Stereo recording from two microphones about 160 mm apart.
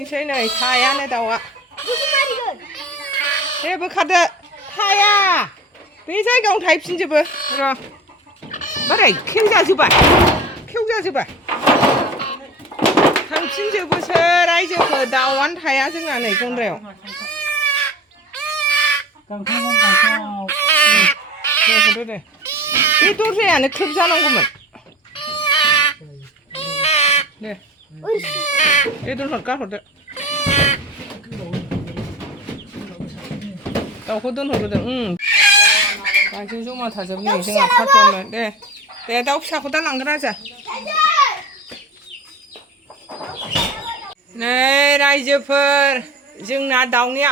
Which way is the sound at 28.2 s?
50° left (ahead or behind).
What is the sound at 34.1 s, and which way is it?
Speech, 5° left (ahead or behind).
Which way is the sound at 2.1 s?
50° left (ahead or behind).